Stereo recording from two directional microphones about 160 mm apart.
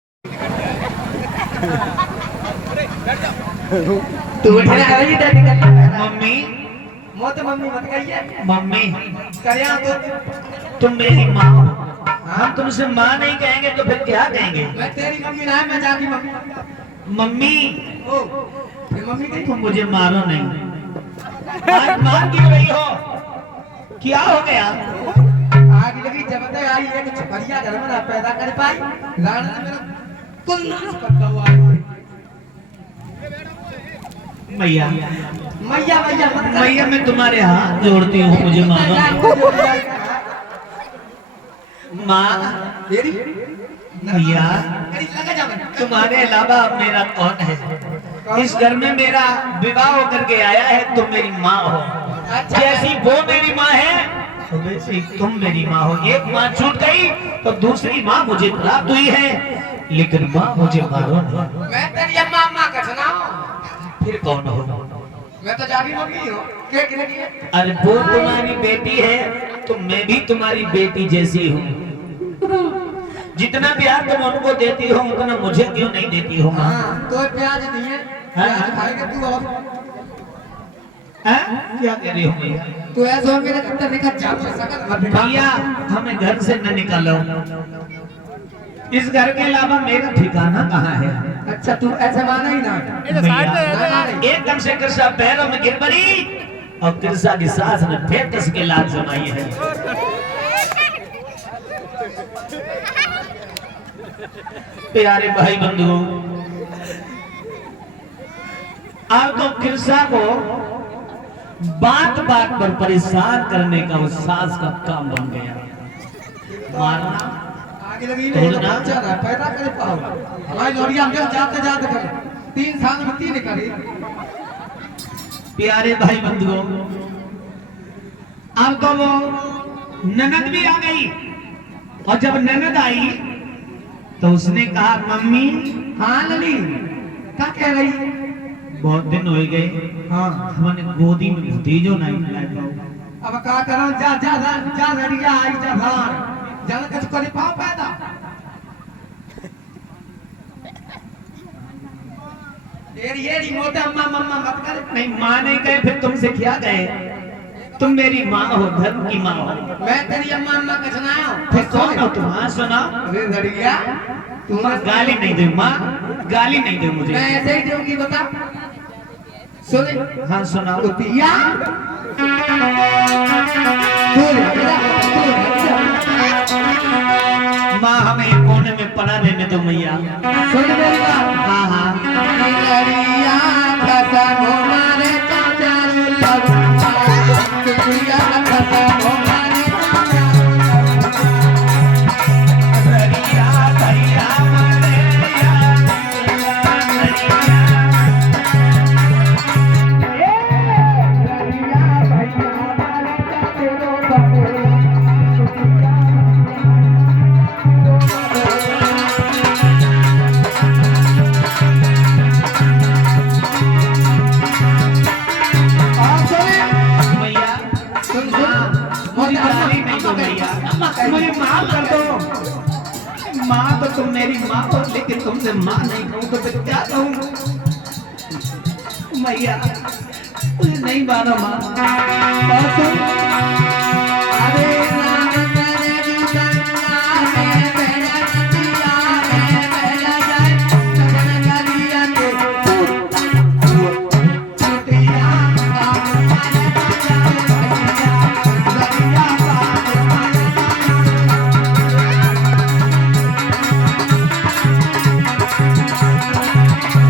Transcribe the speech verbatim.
तू उठने आ रही डैडी का मम्मी मौत मम्मी मत कहिए मम्मी करिया तो तुम मेरी माँ हम तुमसे माँ नहीं कहेंगे तो फिर क्या कहेंगे? मैं तेरी मम्मी ना मैं जाती मम्मी मम्मी ओ फिर मम्मी कहीं तुम मुझे मारो नहीं आज मार क्यों रही हो? क्या हो गया? आग लगी जब तक आई एक छपरिया घर में पैदा कर पाई लाना ने मेरा कुल नाश करता हुआ मैया मैया मैया मैया मैं तुम्हारे हाथ जोड़ती हूँ मुझे मारो माँ तेरी मैया तुम्हारे अलावा मेरा कौन है? इस घर में मेरा विवाह होकर के आया है तुम मेरी माँ हो जैसी वो मेरी माँ है तो वैसे तुम मेरी माँ हो। एक माँ छूट गई तो दूसरी माँ मुझे प्राप्त हुई है लेकिन माँ मुझे मारो नहीं। मैं तेरी अम्मा अम्मा का सुनाऊं फिर कौन हो? मैं तो जागी मम्मी हूँ। अरे वो तुम्हारी बेटी है तो मैं भी तुम्हारी बेटी जैसी हूँ। जितना प्यार तुम उनको देती हो उतना मुझे क्यों नहीं देती हो? हाँ, तो प्याज दिए खाएगा तू और क्या कह रही हो भैया? तू ऐसा मेरे कट्टा निकाल जा सकल भैया हमें घर से न निकालो। इस घर के अलावा मेरा ठिकाना कहाँ है? अच्छा तू ऐसा माना ही ना एक दम से कृष्णा पैरों में गिर पड़ी और कृष्णा की सास ने फिर कस के लात जमाई है। प्यारे भाई बंधुओं अब तो कृष्णा को बात बात पर परेशान करने का उस सास का काम बन गया। मारना आगे लगी तोड़ना पैदा करे पाओ हमारी लोरिया हम जाते जाते कर तीन साल में तीन करी। प्यारे भाई बंधुओं अब तो वो ननद भी आ गई और जब ननद आई तो उसने कहा मम्मी हाँ लली क्या कह रही? बहुत दिन हो गए हाँ हमने गोदी में भतीजो नहीं मिला अब क्या करो जा जा जा जा लड़िया आई जा भार जल कुछ करे पाओ पैदा तेरी ये मोटा अम्मा मम्मा मत कर नहीं माँ नहीं कहे फिर तुमसे क्या कहे? तुम मेरी माँ हो धर्म की माँ हो। मैं तेरी अम्मा अम्मा का सुनाया फिर कौन हो तुम? हाँ सुना। अरे लड़िया तुम गाली नहीं दे माँ गाली नहीं दे मुझे। मैं ऐसे ही दूंगी बता सुने। हाँ सुनाओ। पिया माँ हमें कोने में पड़ा रहने दो मैया। सुन मेरी बात। हाँ हाँ लड़िया खत्म हमारे चाचारू लड़िया खत्म हमारे लड़िया भैया मुझे माफ कर दो। माँ तो तुम मेरी माँ हो लेकिन तुमसे माँ नहीं कहूँ तो फिर क्या कहूँ? मैया मुझे नहीं मानो माँ। अरे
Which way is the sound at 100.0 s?
50° right (ahead or behind).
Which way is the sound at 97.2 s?
20° right (ahead or behind).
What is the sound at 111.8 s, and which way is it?
A man's voice, 35° right (ahead or behind).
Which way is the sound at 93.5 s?
5° right (ahead or behind).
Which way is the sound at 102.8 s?
65° right (ahead or behind).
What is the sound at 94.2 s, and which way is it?
Speech, 30° right (ahead or behind).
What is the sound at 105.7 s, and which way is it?
A man's voice, 35° right (ahead or behind).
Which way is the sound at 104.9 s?
25° right (ahead or behind).